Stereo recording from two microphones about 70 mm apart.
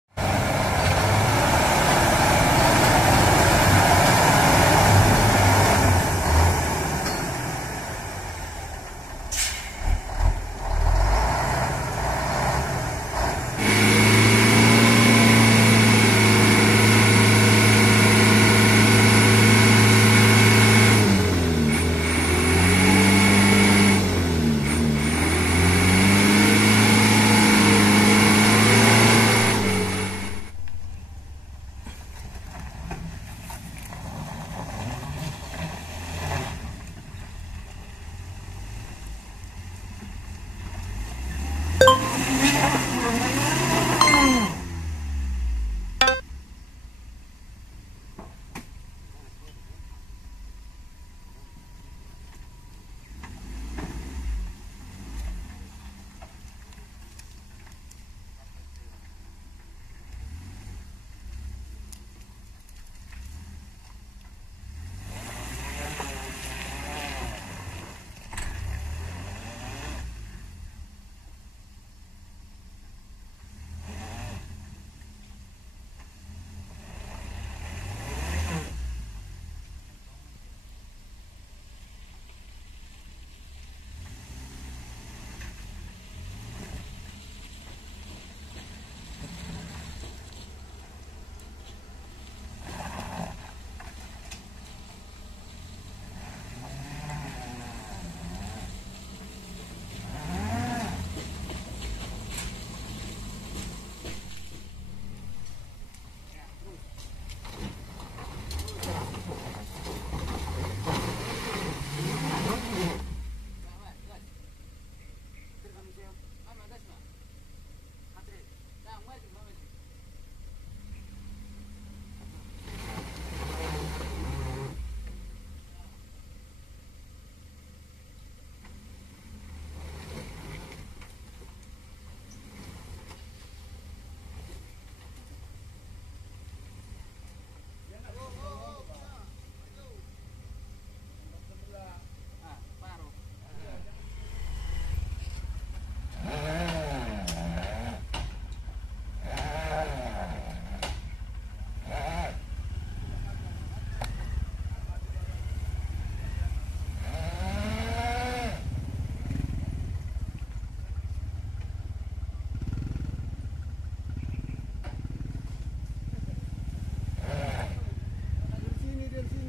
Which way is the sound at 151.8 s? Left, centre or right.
Centre.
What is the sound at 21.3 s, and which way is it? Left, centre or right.
Vehicle, centre.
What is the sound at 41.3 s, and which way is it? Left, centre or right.
Clink, centre.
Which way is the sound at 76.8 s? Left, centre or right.
Centre.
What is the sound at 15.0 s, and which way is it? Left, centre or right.
Vehicle, centre.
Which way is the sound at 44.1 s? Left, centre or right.
Centre.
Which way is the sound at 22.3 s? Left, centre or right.
Centre.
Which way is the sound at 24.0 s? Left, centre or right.
Centre.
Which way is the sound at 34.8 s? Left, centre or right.
Right.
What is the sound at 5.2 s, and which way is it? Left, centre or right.
Vehicle, left.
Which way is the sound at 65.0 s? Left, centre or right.
Centre.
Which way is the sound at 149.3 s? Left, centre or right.
Centre.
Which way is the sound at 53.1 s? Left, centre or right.
Centre.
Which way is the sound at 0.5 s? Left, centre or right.
Centre.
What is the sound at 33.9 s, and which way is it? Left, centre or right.
Vehicle, right.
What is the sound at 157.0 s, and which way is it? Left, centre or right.
Chainsaw, centre.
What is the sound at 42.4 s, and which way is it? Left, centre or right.
Vehicle, centre.